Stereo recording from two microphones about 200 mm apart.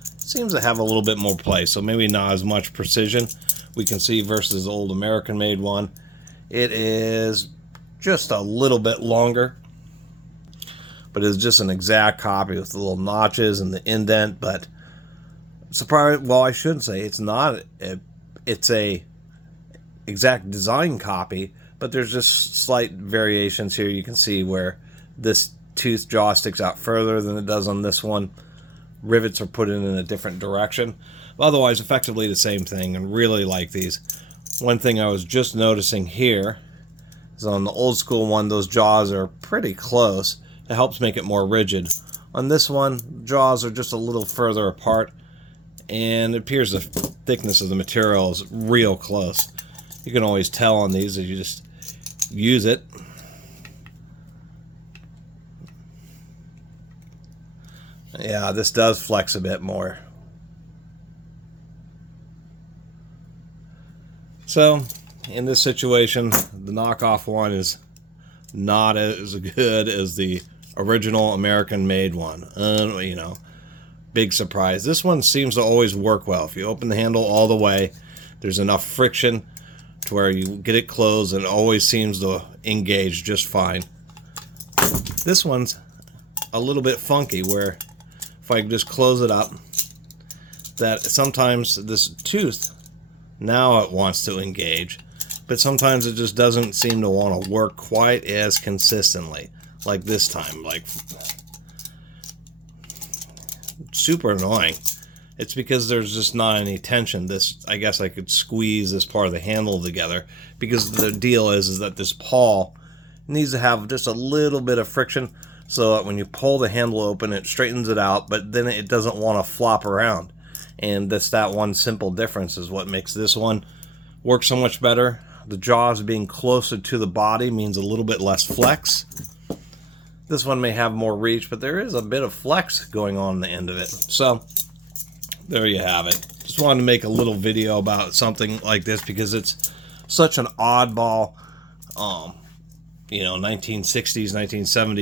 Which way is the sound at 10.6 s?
25° right (ahead or behind).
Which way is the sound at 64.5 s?
40° right (ahead or behind).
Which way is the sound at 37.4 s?
15° right (ahead or behind).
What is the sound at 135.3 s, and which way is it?
Speech, 40° right (ahead or behind).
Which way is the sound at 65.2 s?
25° right (ahead or behind).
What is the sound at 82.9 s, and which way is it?
Speech, 40° right (ahead or behind).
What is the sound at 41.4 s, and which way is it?
Speech, 30° right (ahead or behind).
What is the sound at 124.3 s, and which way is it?
Speech, 40° right (ahead or behind).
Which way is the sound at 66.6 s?
50° right (ahead or behind).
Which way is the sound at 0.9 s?
25° right (ahead or behind).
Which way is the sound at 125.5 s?
10° right (ahead or behind).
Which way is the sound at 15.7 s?
15° right (ahead or behind).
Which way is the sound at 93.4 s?
40° right (ahead or behind).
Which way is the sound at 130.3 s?
10° right (ahead or behind).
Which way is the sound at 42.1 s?
15° right (ahead or behind).